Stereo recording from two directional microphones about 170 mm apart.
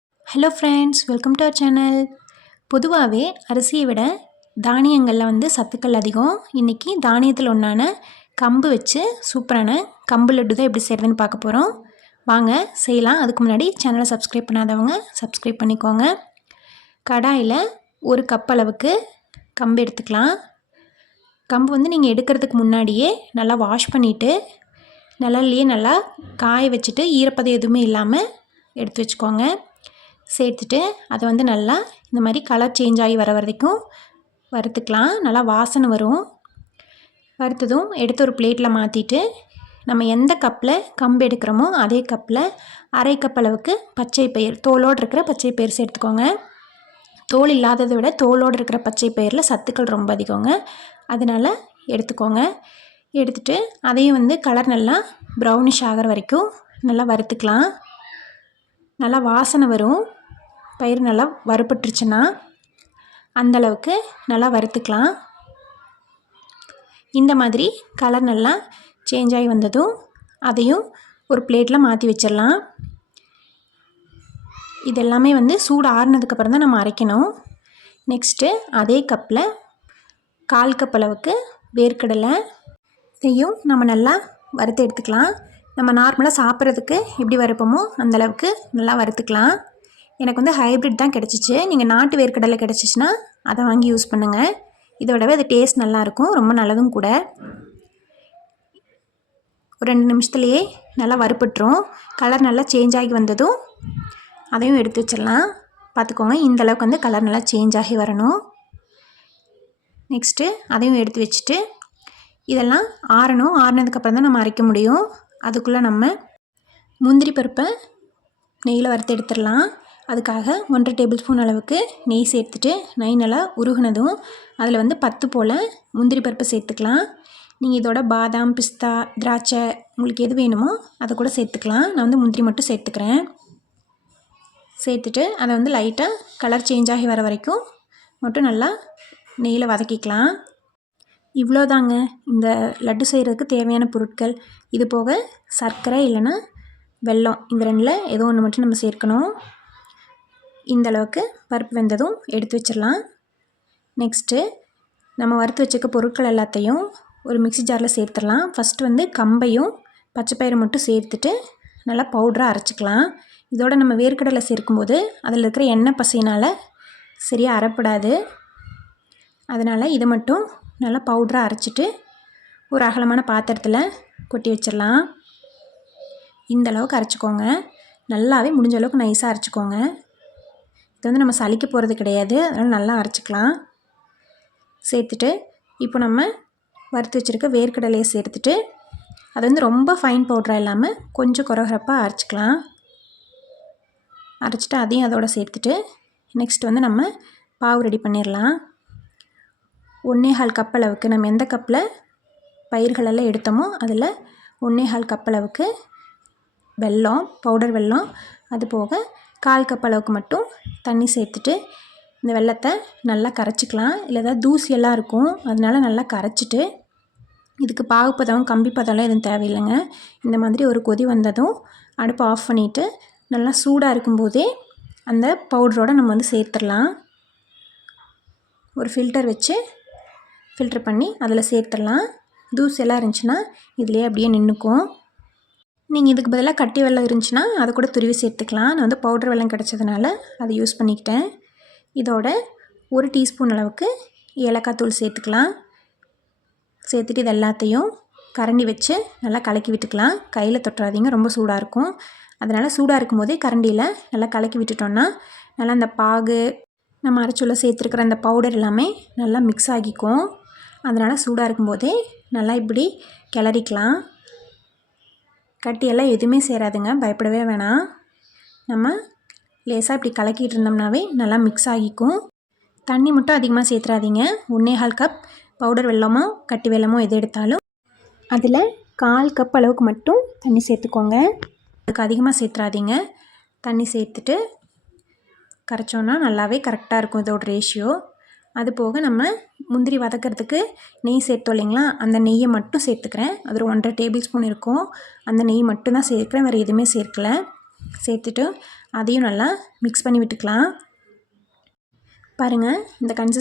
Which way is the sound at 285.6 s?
20° left (ahead or behind).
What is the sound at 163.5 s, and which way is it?
Speech, 25° left (ahead or behind).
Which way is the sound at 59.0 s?
35° left (ahead or behind).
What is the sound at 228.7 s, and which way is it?
Speech, 20° left (ahead or behind).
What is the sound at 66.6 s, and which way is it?
A woman's voice, 35° left (ahead or behind).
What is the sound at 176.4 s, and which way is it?
Speech, 20° left (ahead or behind).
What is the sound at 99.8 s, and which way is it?
Speech, 25° left (ahead or behind).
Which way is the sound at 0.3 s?
35° left (ahead or behind).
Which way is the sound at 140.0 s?
30° left (ahead or behind).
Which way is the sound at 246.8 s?
20° left (ahead or behind).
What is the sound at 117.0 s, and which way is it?
A woman's voice, 25° left (ahead or behind).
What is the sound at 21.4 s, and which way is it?
A woman's voice, 35° left (ahead or behind).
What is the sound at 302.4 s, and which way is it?
Speech, 20° left (ahead or behind).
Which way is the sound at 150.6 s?
15° left (ahead or behind).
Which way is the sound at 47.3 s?
35° left (ahead or behind).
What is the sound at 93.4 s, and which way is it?
Speech, 30° left (ahead or behind).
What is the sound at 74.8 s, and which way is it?
A woman's voice, 35° left (ahead or behind).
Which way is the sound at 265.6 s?
15° left (ahead or behind).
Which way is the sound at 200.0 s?
20° left (ahead or behind).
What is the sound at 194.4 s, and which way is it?
Speech, 20° left (ahead or behind).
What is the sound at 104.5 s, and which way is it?
A woman's voice, 15° left (ahead or behind).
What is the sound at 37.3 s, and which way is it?
A woman's voice, 30° left (ahead or behind).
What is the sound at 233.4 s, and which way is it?
Speech, 20° left (ahead or behind).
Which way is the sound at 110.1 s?
30° left (ahead or behind).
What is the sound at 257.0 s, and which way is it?
Speech, 20° left (ahead or behind).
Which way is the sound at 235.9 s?
25° left (ahead or behind).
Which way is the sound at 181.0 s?
20° left (ahead or behind).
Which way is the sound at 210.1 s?
20° left (ahead or behind).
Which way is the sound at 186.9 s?
20° left (ahead or behind).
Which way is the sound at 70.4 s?
35° left (ahead or behind).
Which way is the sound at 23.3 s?
35° left (ahead or behind).